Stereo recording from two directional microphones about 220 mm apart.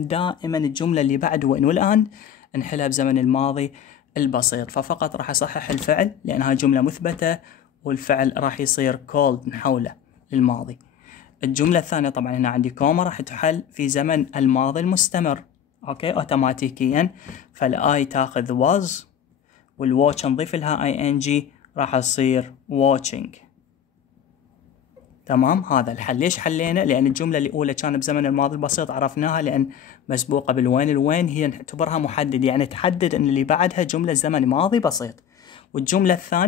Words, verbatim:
دائما الجملة اللي بعد وإن والآن نحلها بزمن الماضي البسيط، ففقط راح أصحح الفعل لأن هاي جملة مثبتة والفعل راح يصير called نحوله للماضي. الجملة الثانية طبعا هنا عندي كوما راح تحل في زمن الماضي المستمر اوكي اوتوماتيكيا، فالاي تاخذ was والwatch نضيف لها اي ان جي راح تصير watching. تمام، هذا الحل. ليش حلينا؟ لأن الجملة الأولى كان بزمن الماضي البسيط عرفناها لأن مسبوقة بالوين. الوين هي نعتبرها محدد، يعني تحدد أن اللي بعدها جملة زمن ماضي بسيط، والجملة الثانية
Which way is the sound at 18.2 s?
35° left (ahead or behind).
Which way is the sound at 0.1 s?
20° left (ahead or behind).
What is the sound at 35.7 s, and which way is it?
Speech, 35° left (ahead or behind).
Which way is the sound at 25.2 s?
40° left (ahead or behind).